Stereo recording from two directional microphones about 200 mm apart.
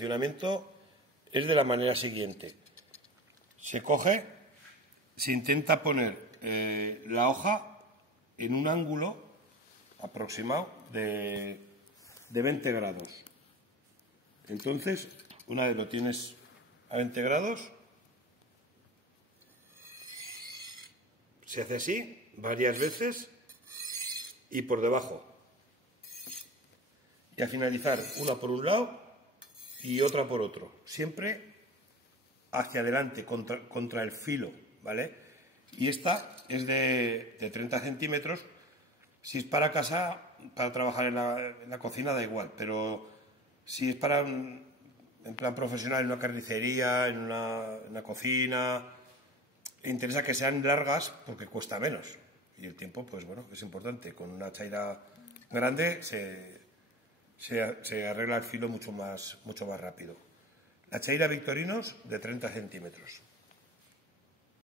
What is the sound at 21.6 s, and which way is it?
A man's voice, 40° right (ahead or behind).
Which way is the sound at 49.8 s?
15° right (ahead or behind).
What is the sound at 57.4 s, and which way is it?
A man's voice, 10° right (ahead or behind).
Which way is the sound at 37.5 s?
15° right (ahead or behind).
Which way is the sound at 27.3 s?
20° right (ahead or behind).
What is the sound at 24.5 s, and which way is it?
A man's voice, 45° right (ahead or behind).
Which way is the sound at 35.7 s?
25° right (ahead or behind).